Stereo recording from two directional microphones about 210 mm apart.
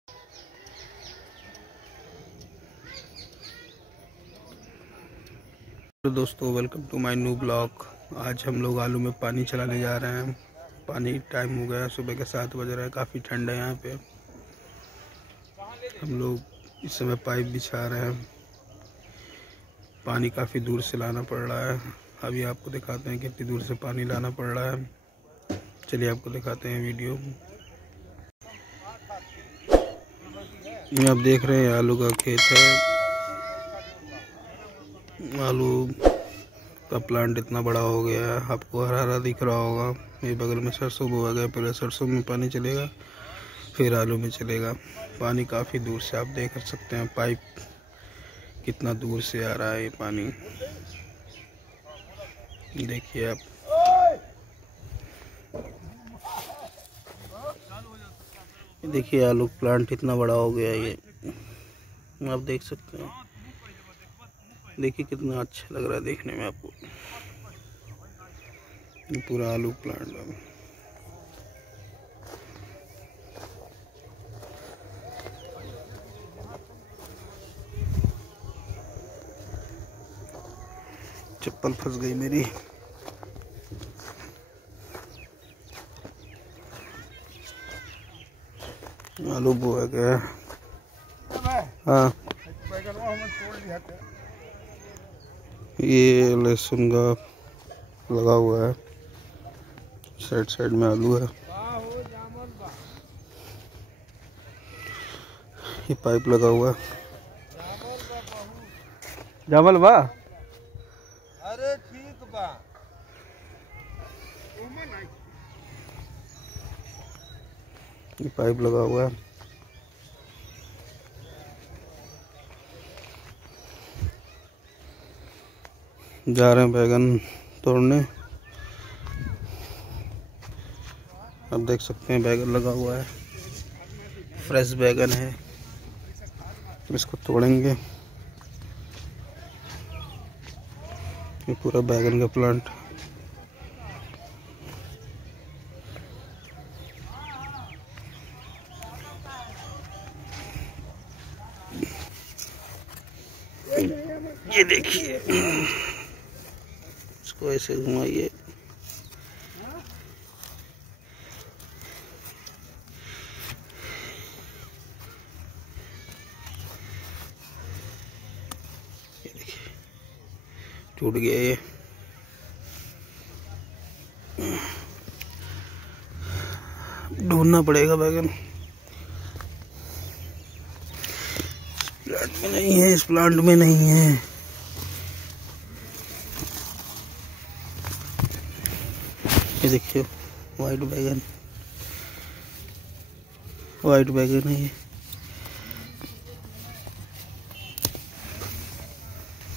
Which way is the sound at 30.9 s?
Centre (ahead or behind).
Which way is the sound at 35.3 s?
Centre (ahead or behind).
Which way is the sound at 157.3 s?
Centre (ahead or behind).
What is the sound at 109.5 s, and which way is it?
Speech, 15° right (ahead or behind).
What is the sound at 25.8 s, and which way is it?
Speech, 10° left (ahead or behind).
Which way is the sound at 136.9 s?
5° left (ahead or behind).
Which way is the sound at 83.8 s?
10° left (ahead or behind).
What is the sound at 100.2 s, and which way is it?
Speech, 5° left (ahead or behind).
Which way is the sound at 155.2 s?
Centre (ahead or behind).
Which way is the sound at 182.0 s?
15° left (ahead or behind).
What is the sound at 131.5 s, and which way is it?
Speech, 5° left (ahead or behind).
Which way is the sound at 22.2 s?
10° left (ahead or behind).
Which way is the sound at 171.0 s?
Centre (ahead or behind).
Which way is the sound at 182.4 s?
25° left (ahead or behind).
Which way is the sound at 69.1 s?
Centre (ahead or behind).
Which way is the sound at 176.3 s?
15° left (ahead or behind).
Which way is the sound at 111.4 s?
5° left (ahead or behind).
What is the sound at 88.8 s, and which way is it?
Speech, 5° left (ahead or behind).